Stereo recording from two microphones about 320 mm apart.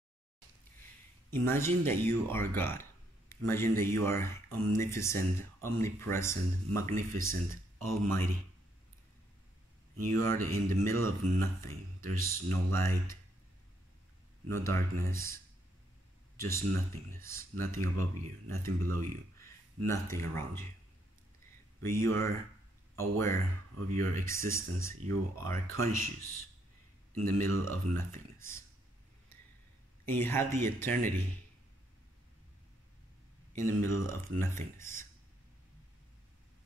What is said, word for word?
Imagine that you are God. Imagine that you are omnipotent, omnipresent, magnificent, almighty. You are in the middle of nothing. There's no light, no darkness, just nothingness. Nothing above you, nothing below you, nothing around you. But you are aware of your existence. You are conscious in the middle of nothingness. And you have the eternity in the middle of nothingness.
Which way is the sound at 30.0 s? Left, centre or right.
Centre.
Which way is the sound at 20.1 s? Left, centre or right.
Centre.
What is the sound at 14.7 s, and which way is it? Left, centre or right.
Speech, centre.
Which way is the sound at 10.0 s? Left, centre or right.
Centre.